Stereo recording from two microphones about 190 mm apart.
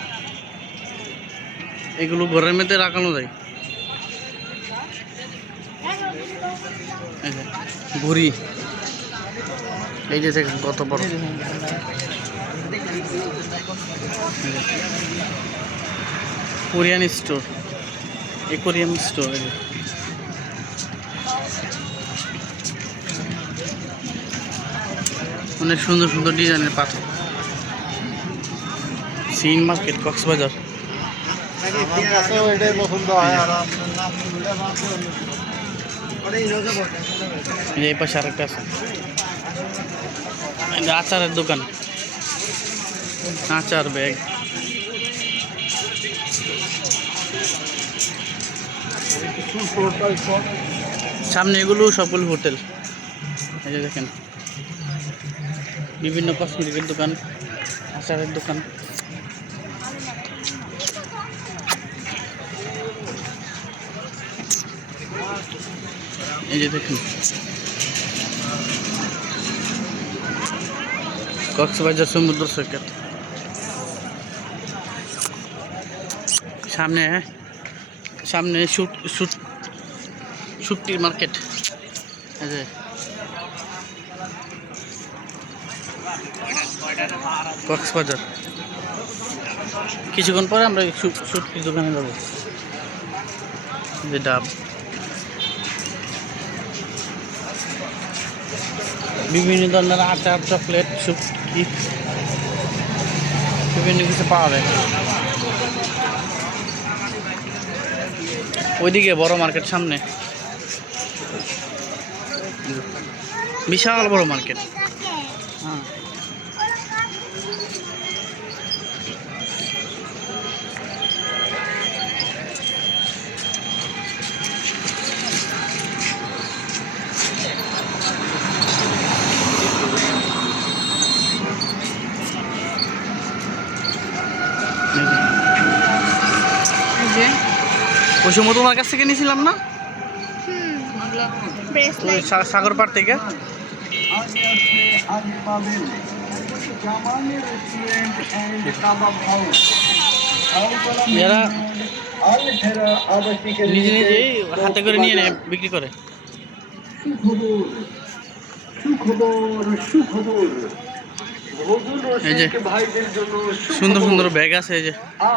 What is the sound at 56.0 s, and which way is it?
A man's voice, 30° right (ahead or behind).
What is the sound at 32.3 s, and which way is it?
Speech, 25° right (ahead or behind).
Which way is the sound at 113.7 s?
5° left (ahead or behind).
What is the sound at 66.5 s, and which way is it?
Speech, 5° left (ahead or behind).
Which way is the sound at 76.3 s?
15° right (ahead or behind).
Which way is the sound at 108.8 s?
5° left (ahead or behind).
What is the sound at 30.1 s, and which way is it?
Speech, 15° left (ahead or behind).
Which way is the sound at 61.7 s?
20° left (ahead or behind).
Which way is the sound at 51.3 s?
10° right (ahead or behind).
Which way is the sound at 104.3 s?
15° right (ahead or behind).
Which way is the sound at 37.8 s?
Centre (ahead or behind).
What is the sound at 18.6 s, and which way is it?
Speech, 5° left (ahead or behind).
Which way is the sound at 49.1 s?
70° left (ahead or behind).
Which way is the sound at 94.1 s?
5° right (ahead or behind).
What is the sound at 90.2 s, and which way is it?
Speech, centre (ahead or behind).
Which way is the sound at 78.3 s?
15° right (ahead or behind).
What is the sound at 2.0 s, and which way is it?
A man's voice, centre (ahead or behind).